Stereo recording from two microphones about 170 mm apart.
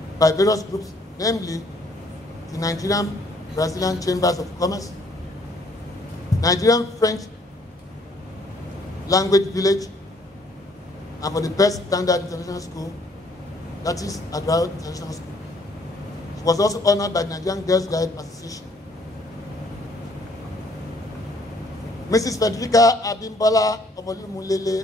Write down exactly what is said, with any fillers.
by various groups, namely the Nigerian Brazilian Chambers of Commerce, Nigerian French Language Village, and for the best standard international school, that is Adrao International School. It was also honored by the Nigerian Girls Guide Association. Missus Federica Abimbola Omolumulele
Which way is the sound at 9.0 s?
20° left (ahead or behind).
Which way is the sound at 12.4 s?
20° left (ahead or behind).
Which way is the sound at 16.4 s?
20° left (ahead or behind).